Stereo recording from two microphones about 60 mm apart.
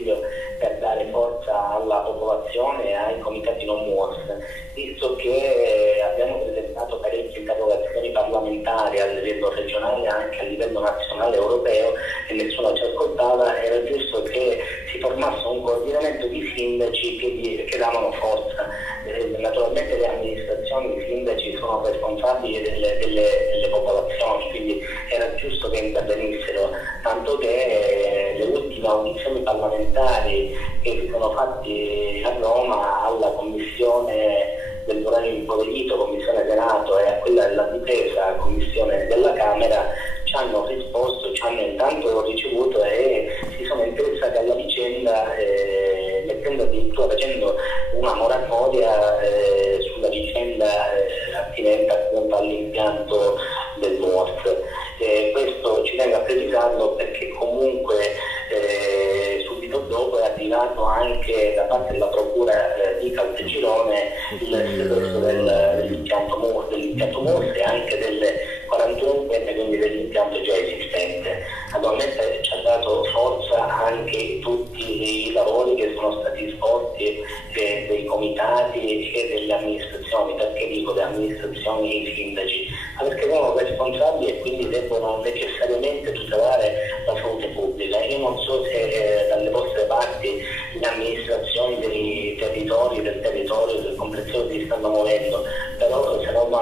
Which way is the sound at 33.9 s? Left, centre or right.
Centre.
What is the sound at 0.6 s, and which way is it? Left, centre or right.
Music, centre.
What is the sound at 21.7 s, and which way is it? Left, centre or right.
Music, centre.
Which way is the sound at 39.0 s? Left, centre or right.
Centre.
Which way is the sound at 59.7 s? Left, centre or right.
Centre.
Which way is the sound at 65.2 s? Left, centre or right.
Centre.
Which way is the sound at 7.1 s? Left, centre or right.
Centre.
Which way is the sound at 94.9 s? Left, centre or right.
Centre.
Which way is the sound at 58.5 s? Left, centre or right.
Centre.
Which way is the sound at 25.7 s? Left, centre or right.
Centre.